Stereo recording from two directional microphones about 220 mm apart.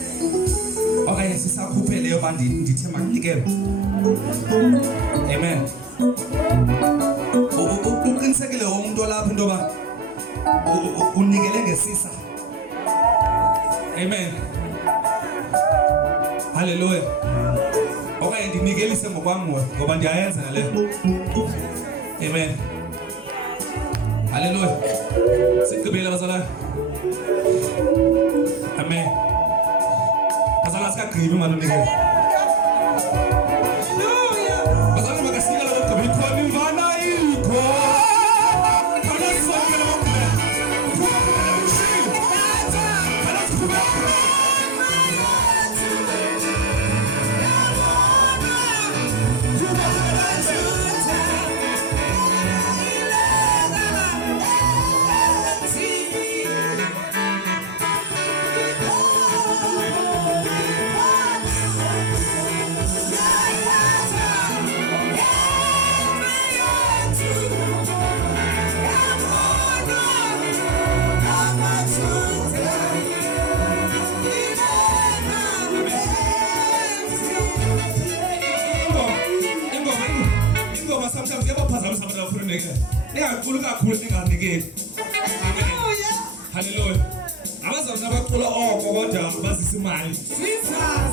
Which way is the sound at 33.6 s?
45° right (ahead or behind).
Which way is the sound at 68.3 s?
55° right (ahead or behind).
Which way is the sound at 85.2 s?
55° right (ahead or behind).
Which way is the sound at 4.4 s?
45° right (ahead or behind).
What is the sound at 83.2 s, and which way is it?
Music, 55° right (ahead or behind).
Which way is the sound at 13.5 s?
45° right (ahead or behind).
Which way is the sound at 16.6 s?
45° right (ahead or behind).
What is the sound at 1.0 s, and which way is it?
Music, 45° right (ahead or behind).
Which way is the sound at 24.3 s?
45° right (ahead or behind).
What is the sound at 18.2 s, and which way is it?
Music, 45° right (ahead or behind).